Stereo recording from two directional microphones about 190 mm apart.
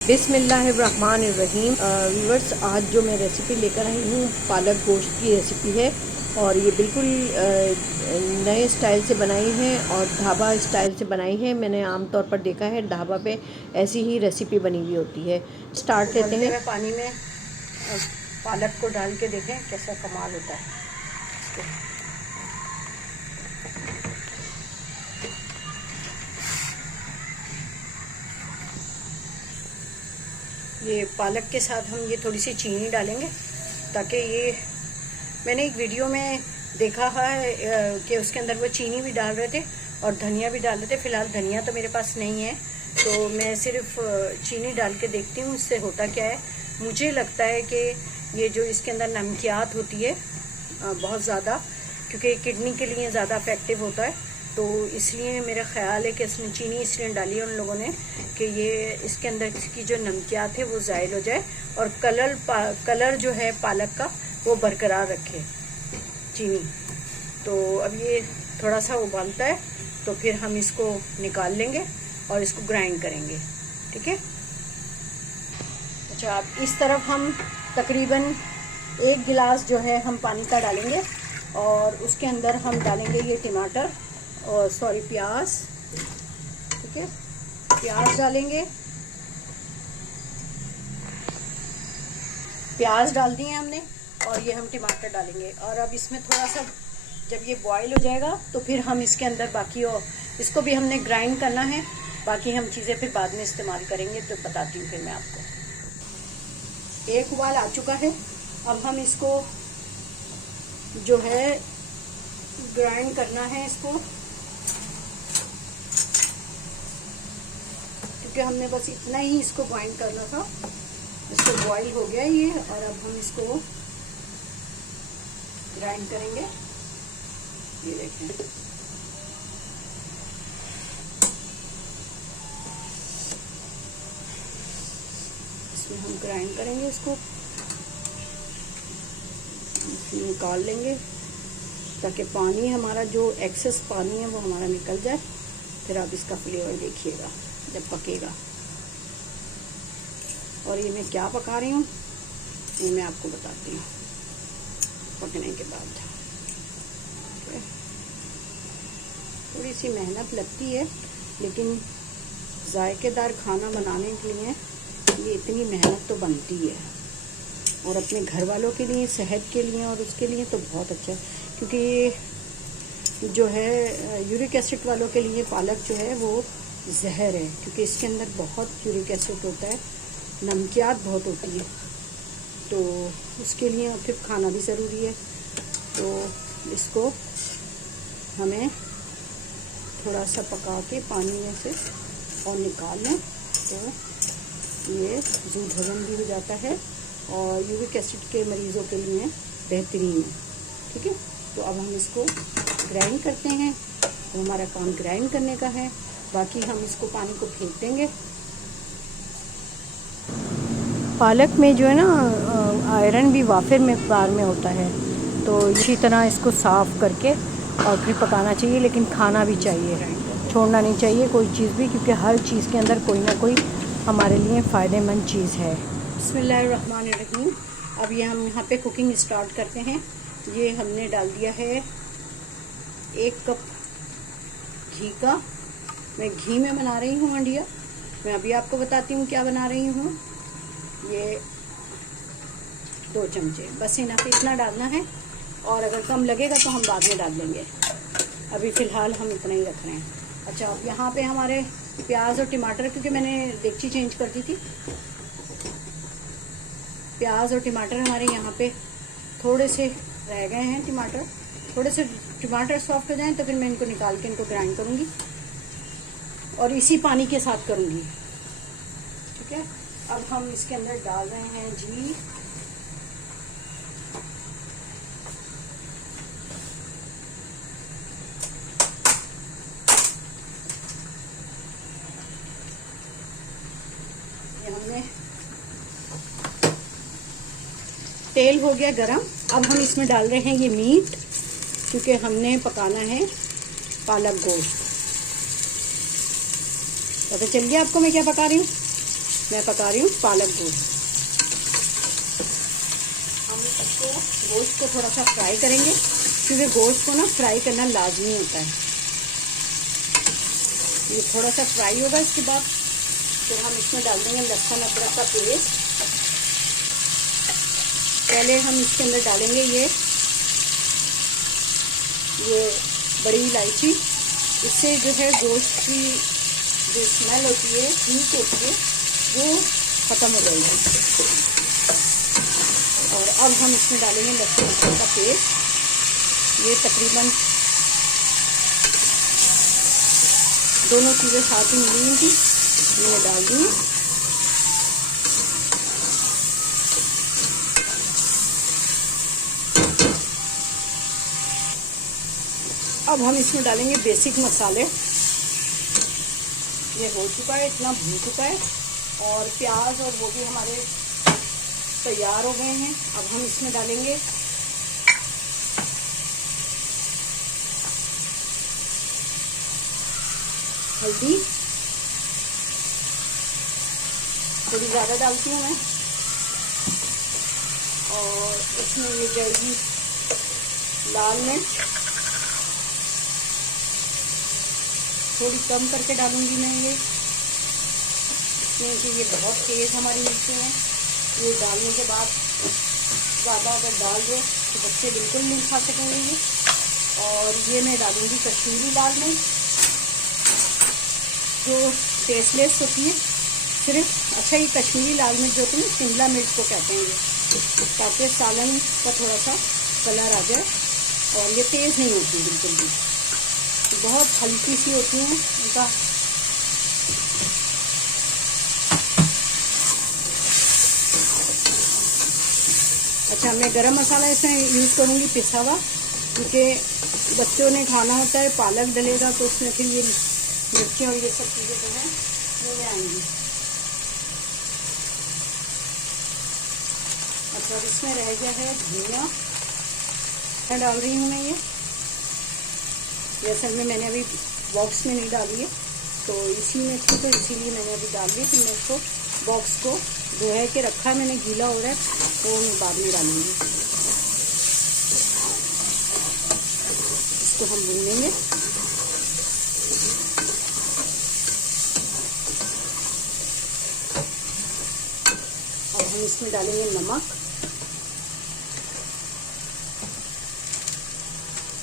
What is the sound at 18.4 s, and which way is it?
Speech, 5° left (ahead or behind).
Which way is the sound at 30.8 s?
Centre (ahead or behind).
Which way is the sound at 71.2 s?
5° left (ahead or behind).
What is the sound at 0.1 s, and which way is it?
Speech, 5° right (ahead or behind).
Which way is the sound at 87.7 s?
45° left (ahead or behind).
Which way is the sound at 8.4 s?
Centre (ahead or behind).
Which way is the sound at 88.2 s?
25° left (ahead or behind).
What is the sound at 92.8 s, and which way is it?
Speech, 5° left (ahead or behind).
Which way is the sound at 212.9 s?
Centre (ahead or behind).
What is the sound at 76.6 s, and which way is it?
A woman's voice, 20° left (ahead or behind).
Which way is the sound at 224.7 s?
5° right (ahead or behind).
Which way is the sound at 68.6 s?
5° left (ahead or behind).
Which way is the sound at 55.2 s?
5° left (ahead or behind).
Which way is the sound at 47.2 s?
Centre (ahead or behind).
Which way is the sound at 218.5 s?
5° right (ahead or behind).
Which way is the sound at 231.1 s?
50° right (ahead or behind).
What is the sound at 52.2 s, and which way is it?
Speech, centre (ahead or behind).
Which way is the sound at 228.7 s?
50° right (ahead or behind).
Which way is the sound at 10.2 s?
Centre (ahead or behind).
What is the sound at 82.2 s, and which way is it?
A woman's voice, 25° left (ahead or behind).